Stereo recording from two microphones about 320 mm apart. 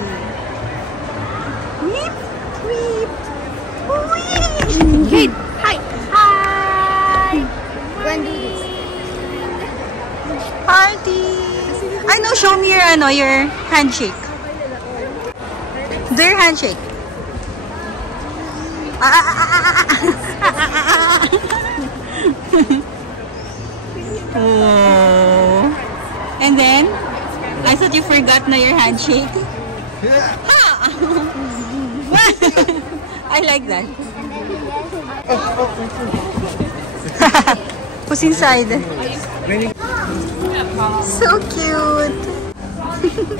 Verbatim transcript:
Weep, weep, weep. Okay, hi, hi. We're gonna do this. Party. I know. Show me your ano, your handshake. Do your handshake. Ah, ah, ah, ah, ah, ah. Oh. And then, I thought you forgot na your handshake. Ha! I like that. Who's inside? So cute.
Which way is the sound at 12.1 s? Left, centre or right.
Centre.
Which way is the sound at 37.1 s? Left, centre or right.
Centre.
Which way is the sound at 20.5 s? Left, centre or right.
Centre.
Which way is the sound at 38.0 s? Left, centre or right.
Centre.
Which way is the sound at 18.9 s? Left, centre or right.
Centre.